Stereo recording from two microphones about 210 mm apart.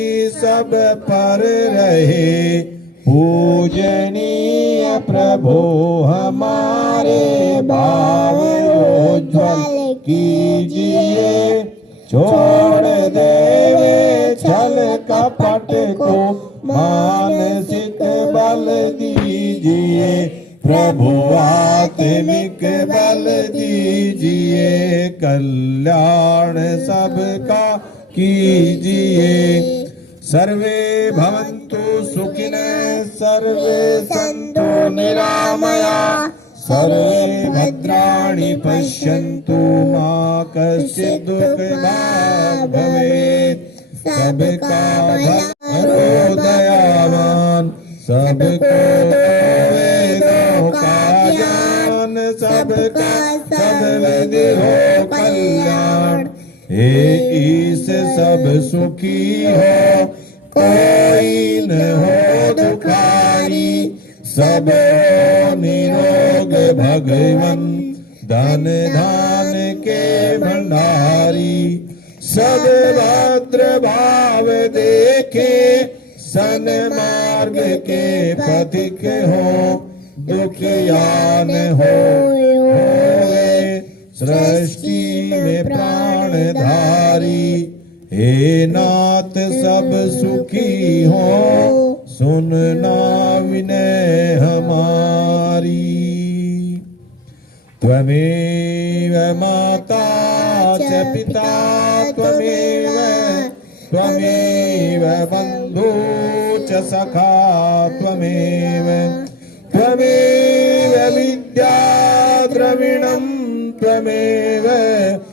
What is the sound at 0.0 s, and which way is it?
Music, 45° left (ahead or behind).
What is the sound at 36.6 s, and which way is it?
Mantra, 20° left (ahead or behind).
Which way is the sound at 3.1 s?
45° left (ahead or behind).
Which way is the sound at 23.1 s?
40° left (ahead or behind).